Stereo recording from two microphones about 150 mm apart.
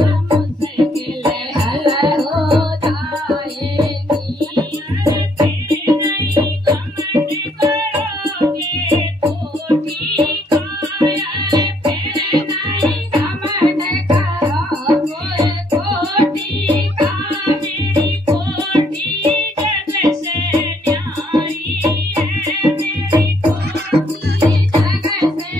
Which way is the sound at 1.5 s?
35° right (ahead or behind).